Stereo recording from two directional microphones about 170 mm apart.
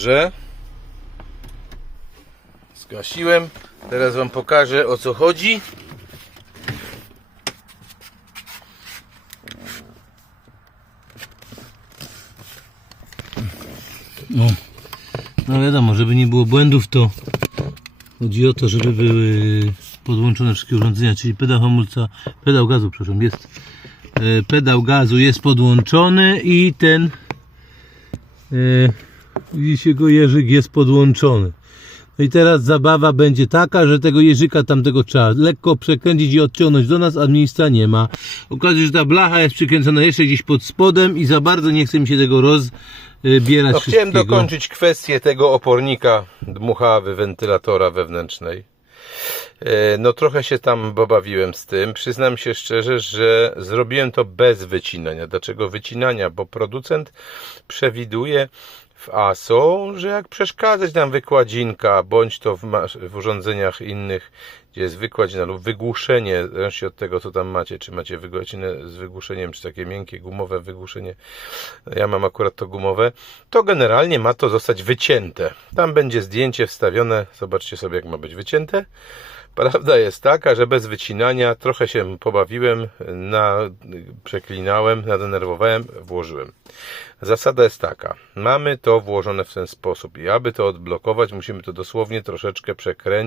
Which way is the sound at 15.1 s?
15° left (ahead or behind).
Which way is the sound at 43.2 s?
Centre (ahead or behind).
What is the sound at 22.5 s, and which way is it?
Speech, 15° left (ahead or behind).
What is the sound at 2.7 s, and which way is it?
Speech, 10° left (ahead or behind).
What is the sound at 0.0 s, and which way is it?
Speech, centre (ahead or behind).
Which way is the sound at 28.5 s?
25° left (ahead or behind).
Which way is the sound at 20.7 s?
10° left (ahead or behind).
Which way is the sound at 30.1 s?
25° left (ahead or behind).